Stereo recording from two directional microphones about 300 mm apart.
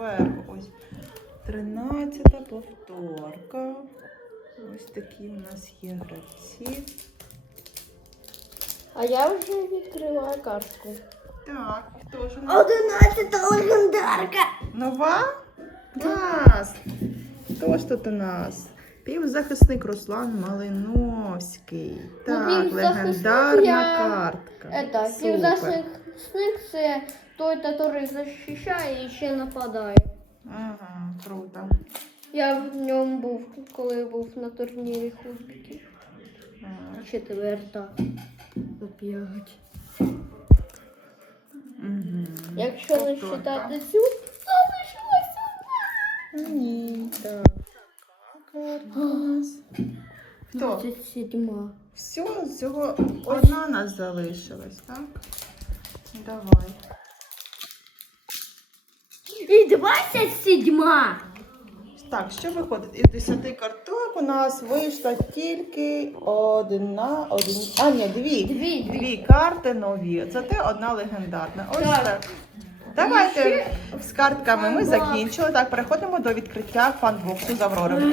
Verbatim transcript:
Ось тринадцята повторка. Ось такі в нас є гравці. А я вже відкриваю картку. Так, теж. одинадцята легендарка. Нова? Клас. Хто ж тут у нас? Півзахисник Руслан Малиновський. Так, легендарна я... картка. Это, півзахисник це той, який захищає і ще нападає. Ага, круто. Я в ньому був, коли був на турнірі хлопців. А четверта. Зап'ять. Угу. Якщо не вважати цю, то лишилася одна. Ні, так. Хто? двадцять сьома. Все, всього одна нас залишилась, так? Давай. І двадцять сьома. Так, що виходить? Із десяти карток у нас вийшла тільки одна, один, а ні, дві. Дві, дві. Дві карти нові. Зате одна легендарна. Ось так. так. Давайте з картками ми закінчили. Так, переходимо до відкриття фан-боксу з Аврори.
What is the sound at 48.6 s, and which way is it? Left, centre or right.
Lullaby, centre.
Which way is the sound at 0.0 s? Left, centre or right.
Centre.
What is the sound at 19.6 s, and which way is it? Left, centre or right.
A woman's voice, centre.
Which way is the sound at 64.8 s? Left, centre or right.
Centre.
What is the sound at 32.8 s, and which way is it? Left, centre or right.
A woman's voice, centre.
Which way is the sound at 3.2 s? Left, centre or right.
Centre.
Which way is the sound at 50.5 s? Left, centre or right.
Centre.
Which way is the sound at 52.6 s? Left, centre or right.
Centre.